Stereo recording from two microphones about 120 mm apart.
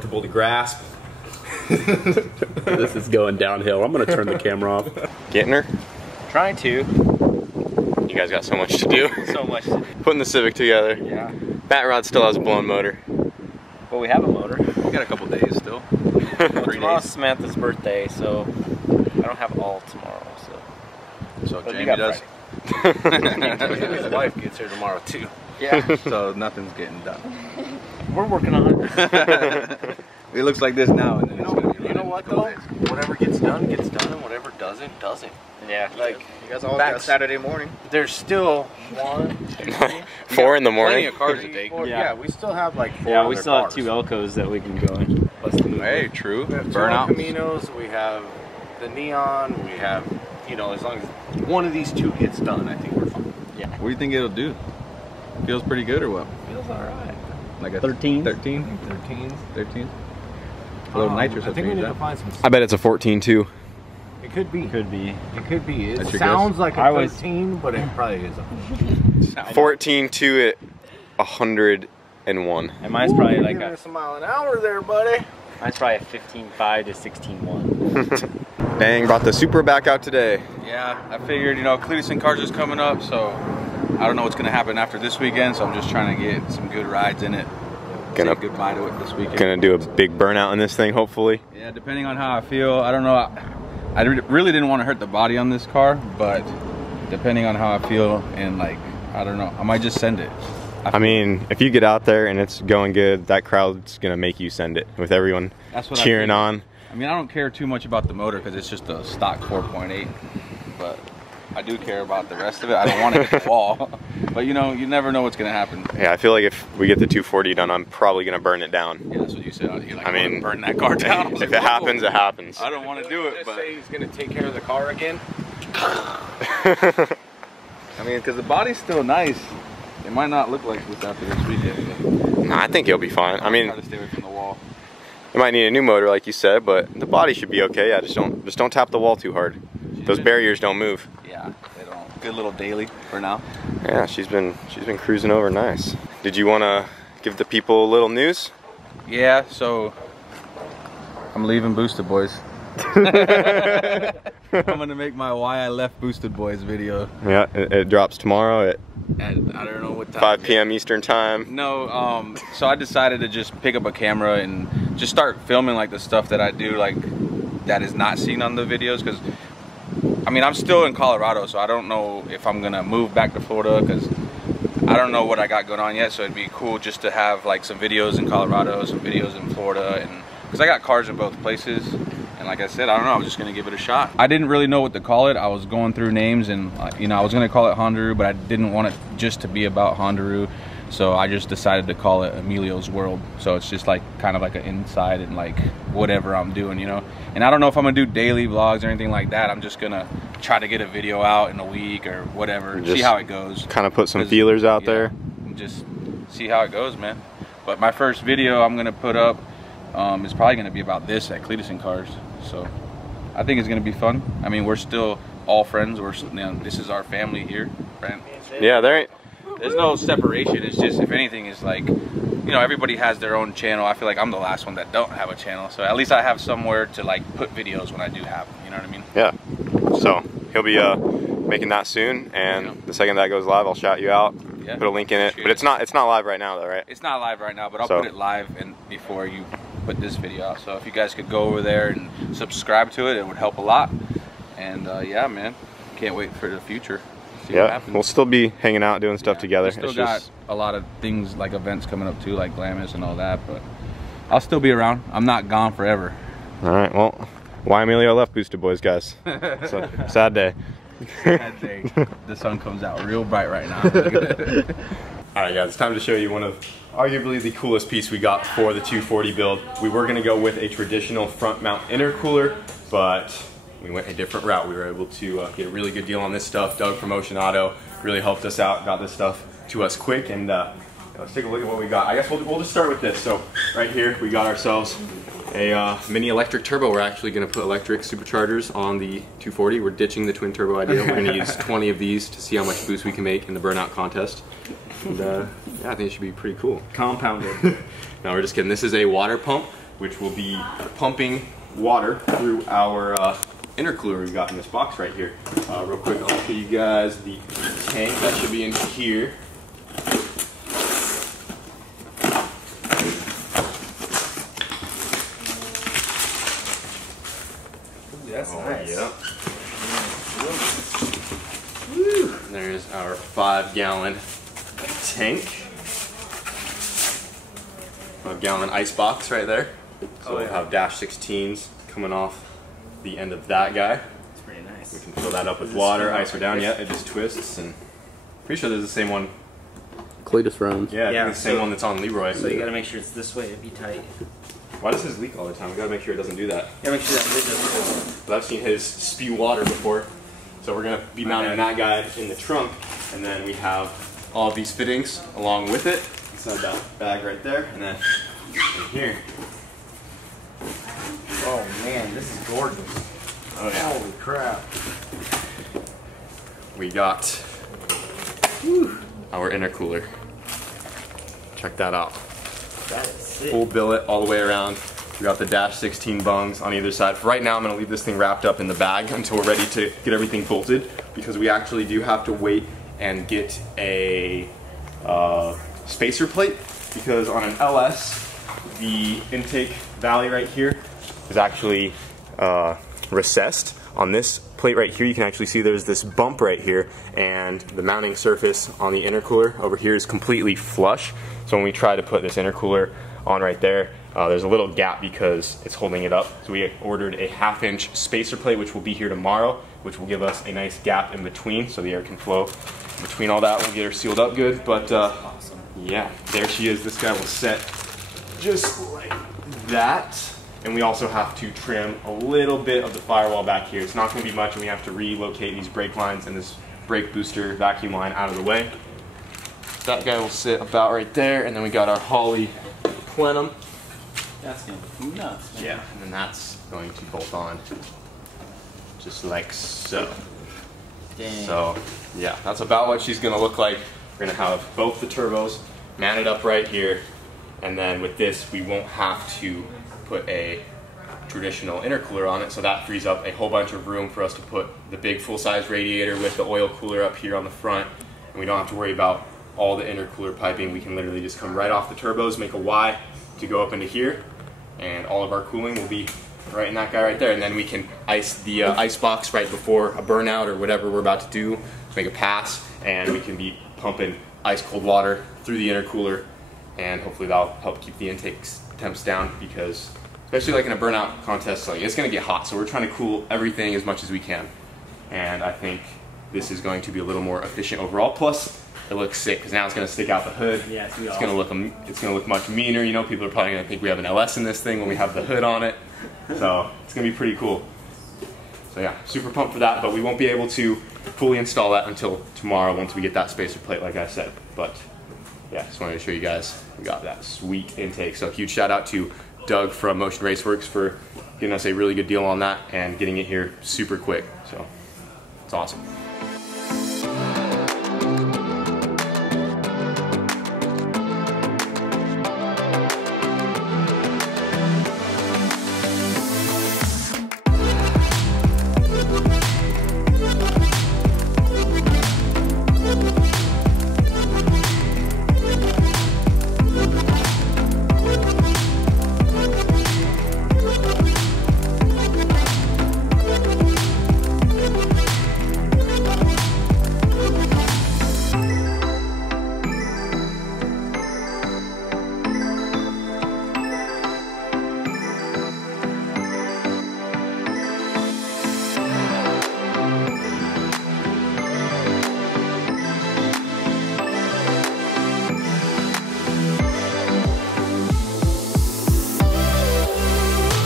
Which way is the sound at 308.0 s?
15° left (ahead or behind).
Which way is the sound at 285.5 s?
Centre (ahead or behind).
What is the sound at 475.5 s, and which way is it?
Speech, centre (ahead or behind).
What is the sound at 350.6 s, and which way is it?
Speech, centre (ahead or behind).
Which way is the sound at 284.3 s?
Centre (ahead or behind).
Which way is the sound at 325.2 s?
Centre (ahead or behind).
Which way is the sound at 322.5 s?
Centre (ahead or behind).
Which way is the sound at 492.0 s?
15° left (ahead or behind).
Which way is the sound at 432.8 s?
20° left (ahead or behind).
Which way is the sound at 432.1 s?
25° left (ahead or behind).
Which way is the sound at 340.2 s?
Centre (ahead or behind).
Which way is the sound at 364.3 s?
15° left (ahead or behind).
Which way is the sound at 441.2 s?
5° right (ahead or behind).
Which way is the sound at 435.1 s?
Centre (ahead or behind).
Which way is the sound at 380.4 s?
5° left (ahead or behind).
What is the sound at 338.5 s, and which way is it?
Speech, 5° left (ahead or behind).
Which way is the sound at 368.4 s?
5° right (ahead or behind).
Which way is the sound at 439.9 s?
5° left (ahead or behind).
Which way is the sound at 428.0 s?
Centre (ahead or behind).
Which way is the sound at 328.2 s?
5° left (ahead or behind).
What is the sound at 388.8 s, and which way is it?
Speech, centre (ahead or behind).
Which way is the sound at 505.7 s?
5° left (ahead or behind).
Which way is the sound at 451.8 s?
Centre (ahead or behind).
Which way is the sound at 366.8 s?
Centre (ahead or behind).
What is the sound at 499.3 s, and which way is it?
Speech, 5° left (ahead or behind).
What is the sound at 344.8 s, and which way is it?
Speech, 5° left (ahead or behind).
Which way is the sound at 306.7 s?
Centre (ahead or behind).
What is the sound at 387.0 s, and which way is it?
Speech, 15° left (ahead or behind).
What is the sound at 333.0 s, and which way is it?
Speech, centre (ahead or behind).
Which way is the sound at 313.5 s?
5° left (ahead or behind).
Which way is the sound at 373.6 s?
5° left (ahead or behind).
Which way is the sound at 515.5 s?
Centre (ahead or behind).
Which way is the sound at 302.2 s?
15° left (ahead or behind).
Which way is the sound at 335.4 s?
5° left (ahead or behind).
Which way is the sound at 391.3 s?
15° right (ahead or behind).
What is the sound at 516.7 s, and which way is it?
Music, centre (ahead or behind).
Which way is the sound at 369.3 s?
Centre (ahead or behind).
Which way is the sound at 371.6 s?
10° left (ahead or behind).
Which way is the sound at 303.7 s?
Centre (ahead or behind).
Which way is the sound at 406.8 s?
Centre (ahead or behind).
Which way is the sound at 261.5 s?
Centre (ahead or behind).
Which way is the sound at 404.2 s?
5° right (ahead or behind).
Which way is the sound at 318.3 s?
10° left (ahead or behind).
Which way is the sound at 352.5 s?
15° left (ahead or behind).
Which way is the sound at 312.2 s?
15° left (ahead or behind).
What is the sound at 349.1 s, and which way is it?
Speech, 10° left (ahead or behind).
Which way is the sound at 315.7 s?
10° left (ahead or behind).